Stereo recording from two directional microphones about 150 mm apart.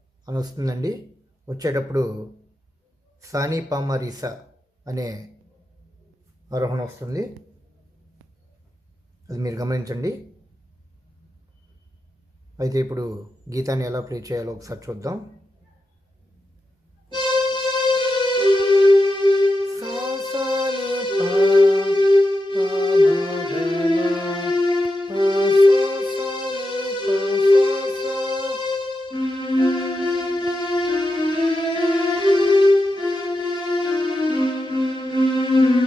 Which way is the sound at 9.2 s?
20° right (ahead or behind).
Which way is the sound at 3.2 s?
20° right (ahead or behind).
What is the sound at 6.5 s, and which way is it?
Speech, 25° right (ahead or behind).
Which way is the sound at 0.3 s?
25° right (ahead or behind).